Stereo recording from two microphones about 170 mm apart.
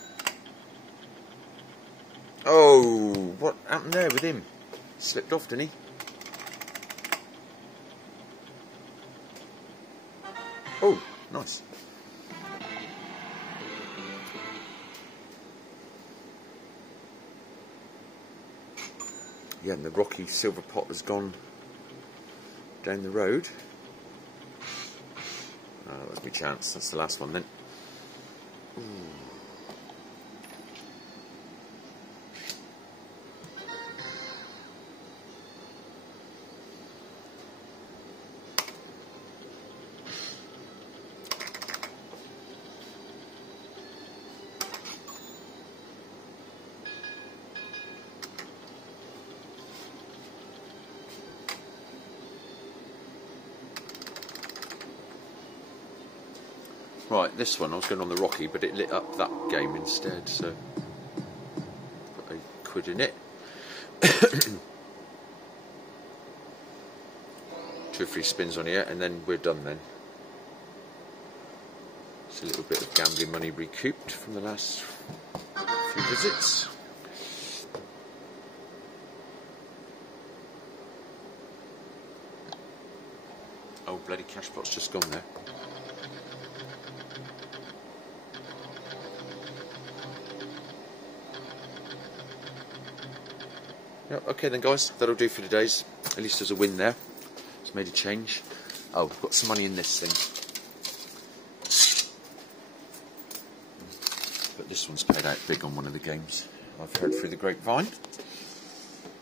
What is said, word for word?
Oh, what happened there with him? Slipped off, didn't he? Oh, nice. Yeah, and the rocky silver pot has gone down the road. Oh, that's my chance. That's the last one then. Ooh. Right, this one, I was going on the Rocky, but it lit up that game instead, so put a quid in it. Two or three spins on here, and then we're done then. It's a little bit of gambling money recouped from the last few visits. Oh, bloody cash pot's just gone there. Okay then guys, that'll do for today's. At least there's a win there. It's made a change. Oh, we've got some money in this thing. But this one's paid out big on one of the games I've heard through the grapevine.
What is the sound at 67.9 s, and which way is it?
Speech, centre (ahead or behind).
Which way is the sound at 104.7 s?
35° left (ahead or behind).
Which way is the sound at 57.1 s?
10° left (ahead or behind).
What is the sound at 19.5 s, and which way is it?
Speech, 15° left (ahead or behind).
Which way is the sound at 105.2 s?
20° left (ahead or behind).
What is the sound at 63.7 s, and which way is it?
Cough, centre (ahead or behind).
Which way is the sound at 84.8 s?
15° left (ahead or behind).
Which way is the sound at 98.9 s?
20° left (ahead or behind).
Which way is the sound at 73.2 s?
5° left (ahead or behind).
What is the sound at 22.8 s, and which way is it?
Speech, 15° left (ahead or behind).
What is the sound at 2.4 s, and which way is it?
Speech, 15° left (ahead or behind).